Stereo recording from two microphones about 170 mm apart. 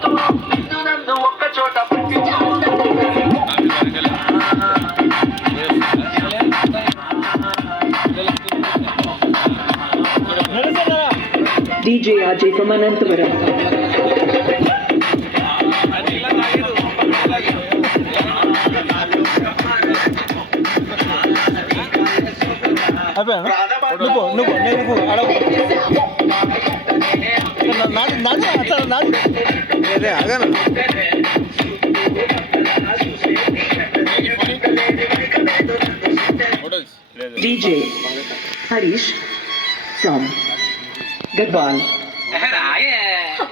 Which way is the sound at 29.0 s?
65° right (ahead or behind).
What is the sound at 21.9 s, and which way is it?
Music, 90° right.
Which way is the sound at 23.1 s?
30° left (ahead or behind).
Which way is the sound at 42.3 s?
15° right (ahead or behind).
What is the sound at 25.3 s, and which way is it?
Music, 55° right (ahead or behind).